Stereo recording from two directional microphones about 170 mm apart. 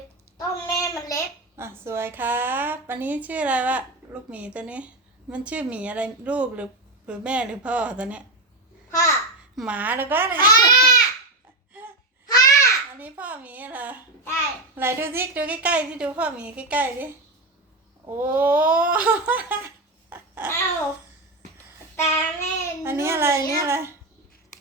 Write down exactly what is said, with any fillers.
ต้มแม่มันเล็กอ่ะสวยครับอันนี้ชื่ออะไรวะลูกหมีตัวนี้มันชื่อหมีอะไรลูกหรือหรือแม่หรือพ่อตัวเนี้ยพ่อหมาแล้วก็อะไรพ่ออันนี้พ่อหมีเหรอใช่ไหนดูสิดูใกล้ๆที่ดูพ่อหมีใกล้ๆสิโอ้เอ้าตาแม่อันนี้อะไรอันนี้อะไร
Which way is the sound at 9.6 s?
10° right (ahead or behind).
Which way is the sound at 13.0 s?
10° right (ahead or behind).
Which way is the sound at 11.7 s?
10° right (ahead or behind).